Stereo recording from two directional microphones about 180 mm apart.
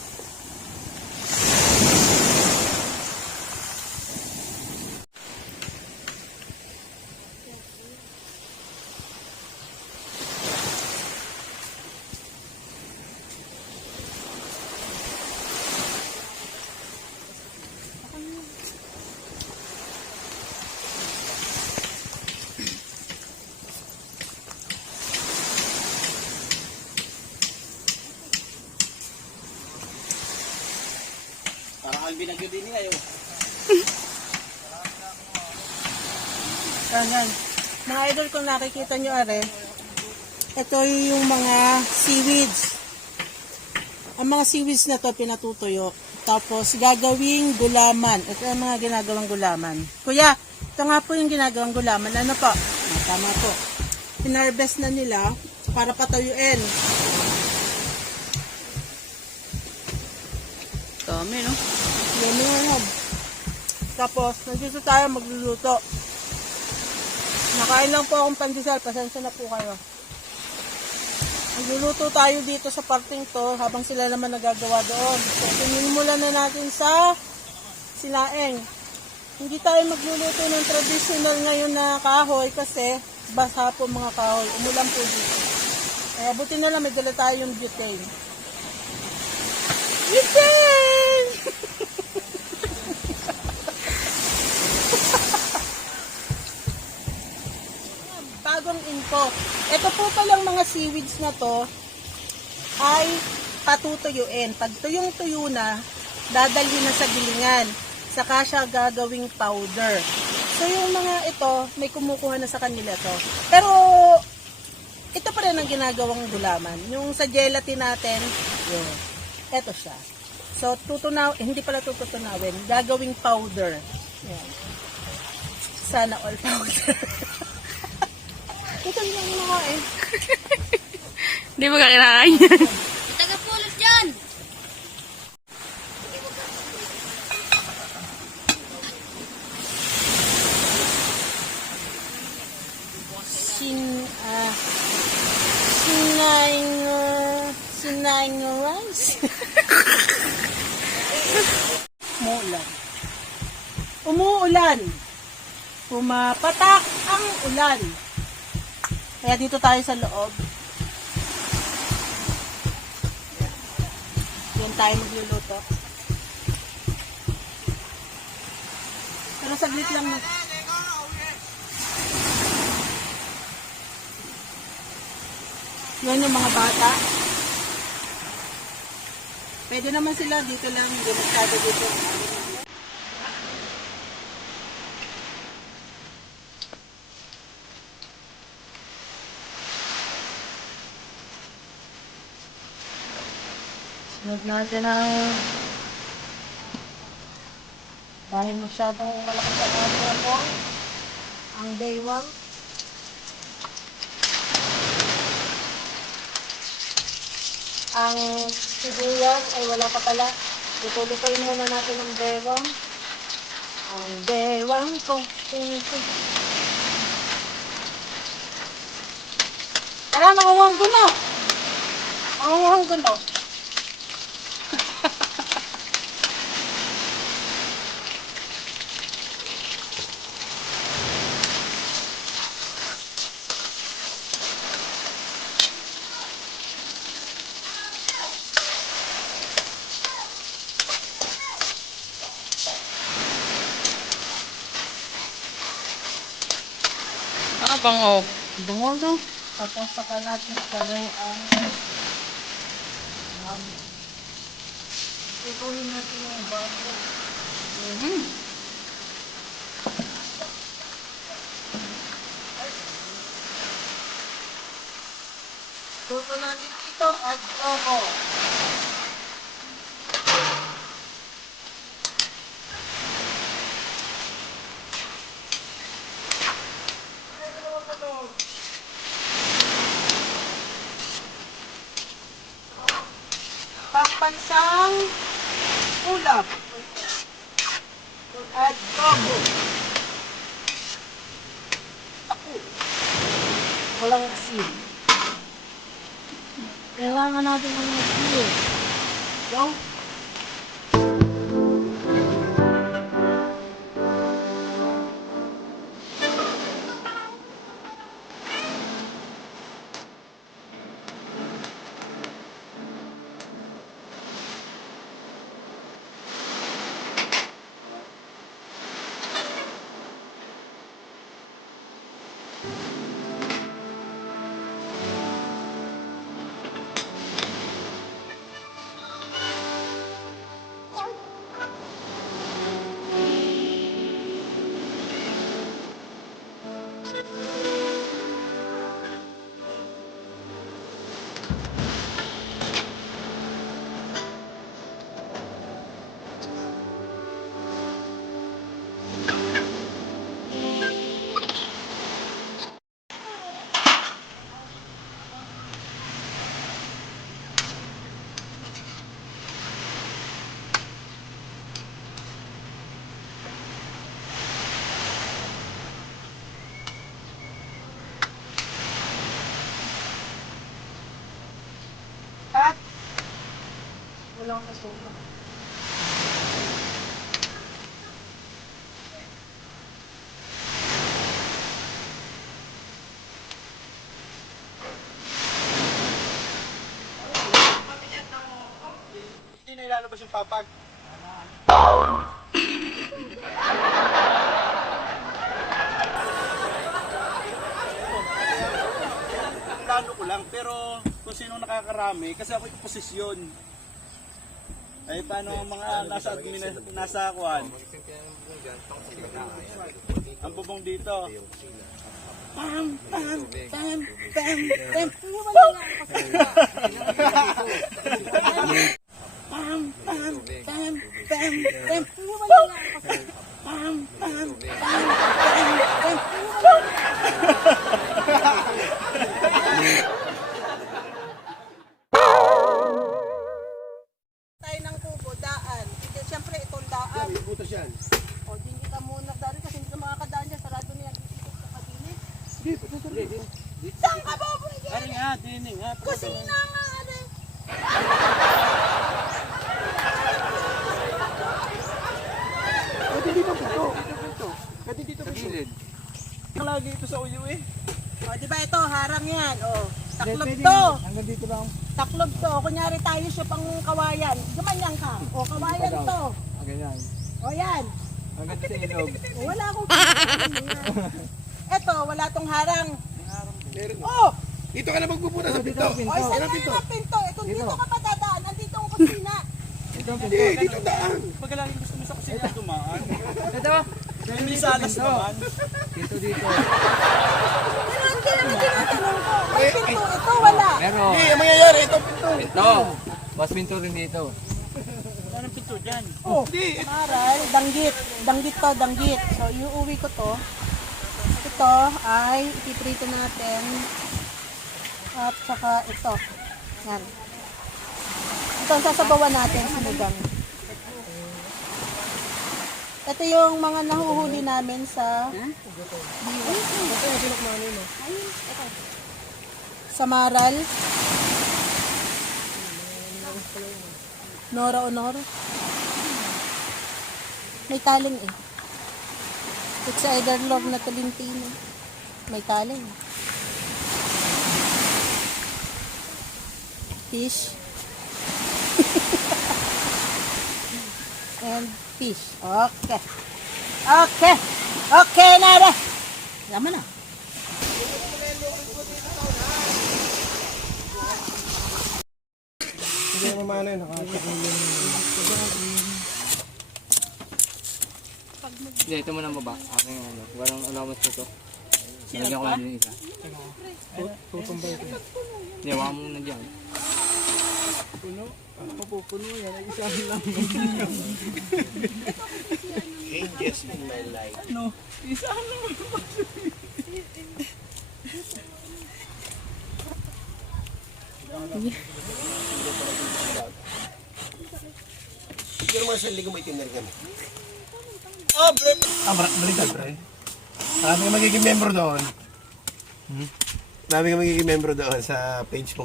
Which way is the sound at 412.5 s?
10° right (ahead or behind).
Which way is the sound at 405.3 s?
15° left (ahead or behind).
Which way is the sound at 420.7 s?
15° right (ahead or behind).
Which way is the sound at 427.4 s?
5° right (ahead or behind).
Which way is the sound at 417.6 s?
Centre (ahead or behind).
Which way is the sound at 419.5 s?
15° right (ahead or behind).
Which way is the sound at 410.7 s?
10° right (ahead or behind).